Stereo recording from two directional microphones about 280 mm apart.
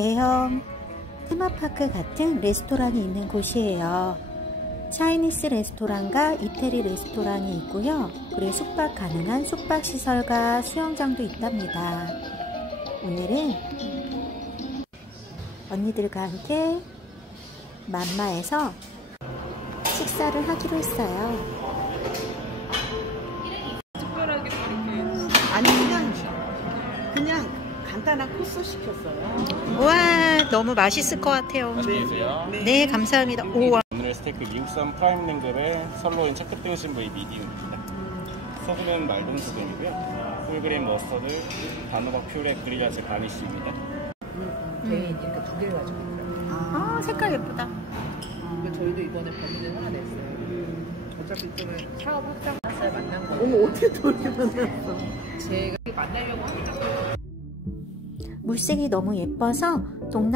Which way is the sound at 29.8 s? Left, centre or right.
Centre.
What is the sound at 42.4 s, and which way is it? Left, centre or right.
Speech, right.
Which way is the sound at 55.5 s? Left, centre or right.
Right.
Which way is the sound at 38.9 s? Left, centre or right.
Right.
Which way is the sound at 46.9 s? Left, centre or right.
Centre.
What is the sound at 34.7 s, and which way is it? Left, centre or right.
Speech, right.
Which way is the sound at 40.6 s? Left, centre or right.
Right.